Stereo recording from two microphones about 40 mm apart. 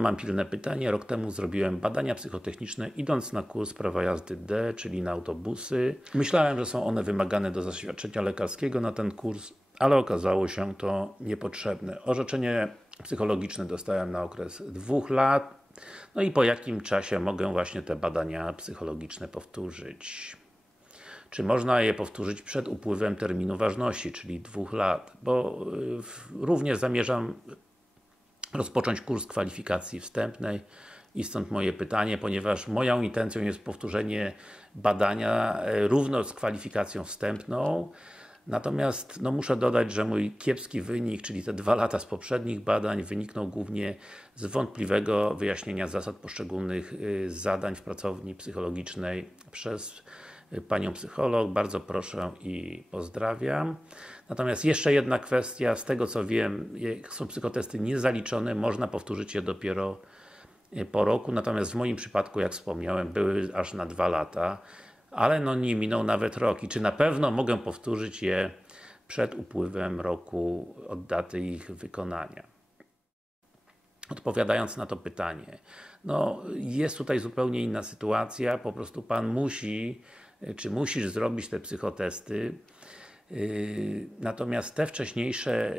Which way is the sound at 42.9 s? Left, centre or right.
Right.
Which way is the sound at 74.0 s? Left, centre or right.
Right.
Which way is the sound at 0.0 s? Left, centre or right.
Right.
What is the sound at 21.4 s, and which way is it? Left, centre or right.
Speech, right.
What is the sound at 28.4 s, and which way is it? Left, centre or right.
Speech, right.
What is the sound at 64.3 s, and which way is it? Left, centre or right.
Speech, centre.